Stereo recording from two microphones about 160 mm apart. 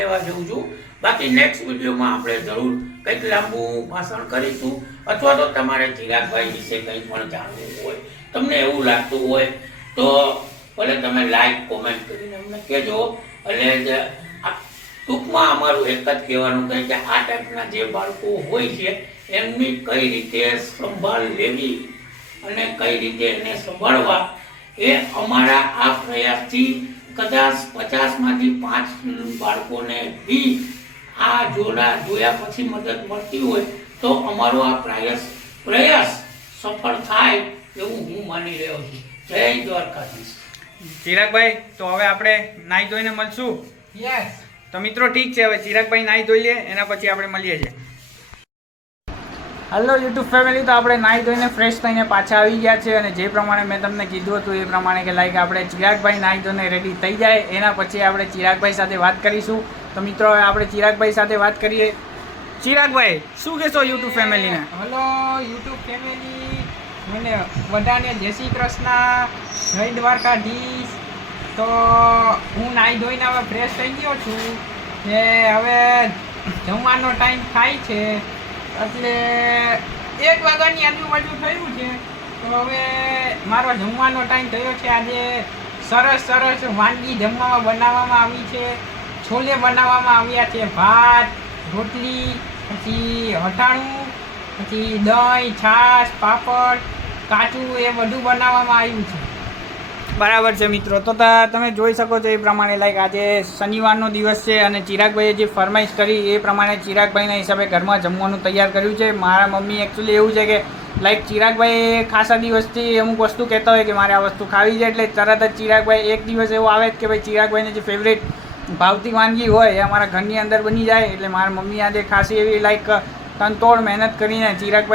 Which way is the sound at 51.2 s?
20° right (ahead or behind).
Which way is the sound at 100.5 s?
25° left (ahead or behind).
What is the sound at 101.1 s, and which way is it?
A man's voice, centre (ahead or behind).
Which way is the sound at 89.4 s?
40° right (ahead or behind).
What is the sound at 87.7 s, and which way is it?
Speech, 20° right (ahead or behind).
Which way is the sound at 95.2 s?
20° right (ahead or behind).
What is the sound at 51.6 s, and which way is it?
Speech, centre (ahead or behind).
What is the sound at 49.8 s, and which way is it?
Speech, centre (ahead or behind).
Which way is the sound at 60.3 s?
15° right (ahead or behind).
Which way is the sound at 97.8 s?
40° right (ahead or behind).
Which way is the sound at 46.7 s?
15° right (ahead or behind).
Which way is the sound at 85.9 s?
40° right (ahead or behind).